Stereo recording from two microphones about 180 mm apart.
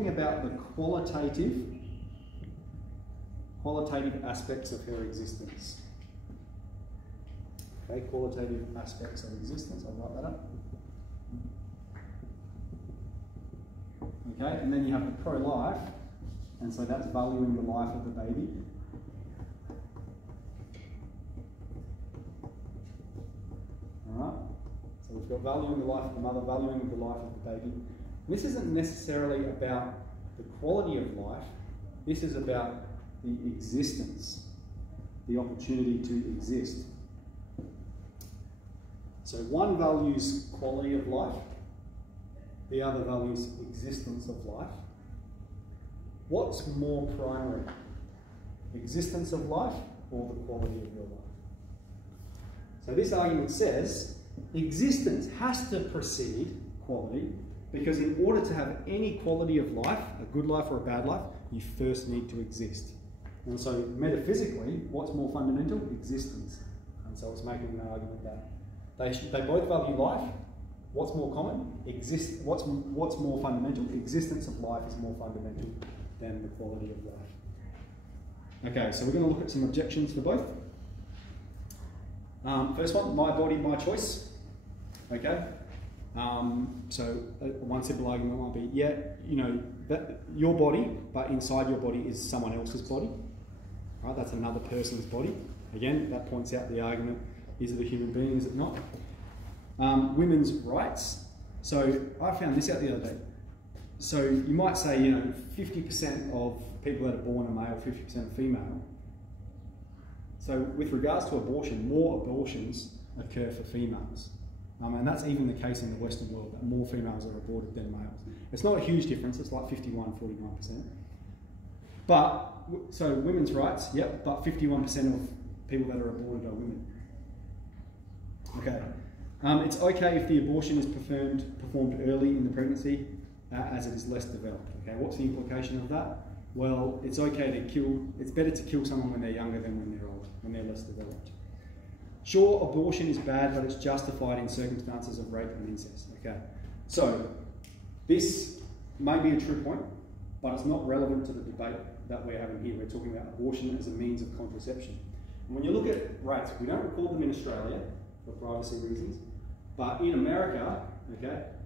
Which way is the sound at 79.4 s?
70° left (ahead or behind).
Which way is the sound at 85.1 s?
55° left (ahead or behind).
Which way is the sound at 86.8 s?
50° left (ahead or behind).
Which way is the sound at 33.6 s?
15° left (ahead or behind).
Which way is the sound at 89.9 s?
45° left (ahead or behind).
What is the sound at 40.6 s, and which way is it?
Speech, 35° left (ahead or behind).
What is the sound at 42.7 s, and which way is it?
Speech, 35° left (ahead or behind).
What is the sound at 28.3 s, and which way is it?
Speech, 35° left (ahead or behind).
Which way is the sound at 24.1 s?
15° left (ahead or behind).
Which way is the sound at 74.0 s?
20° left (ahead or behind).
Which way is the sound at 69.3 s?
35° left (ahead or behind).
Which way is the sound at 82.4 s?
55° left (ahead or behind).